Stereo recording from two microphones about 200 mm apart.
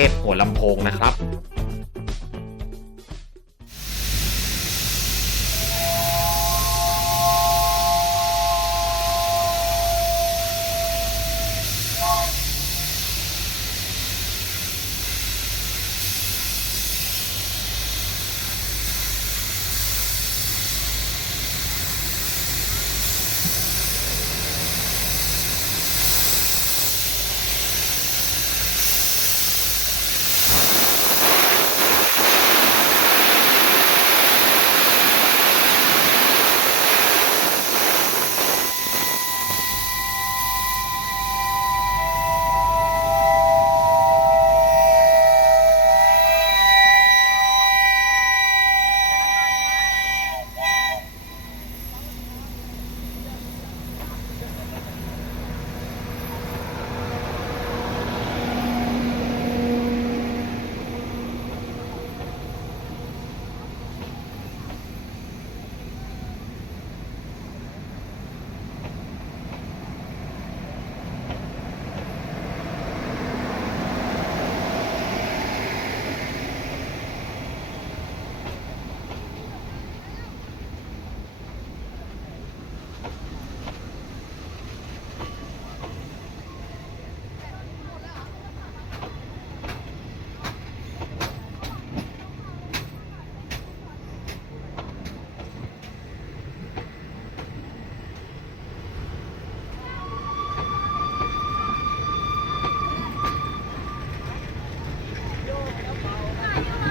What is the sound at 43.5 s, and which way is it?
Singing bowl, 20° right (ahead or behind).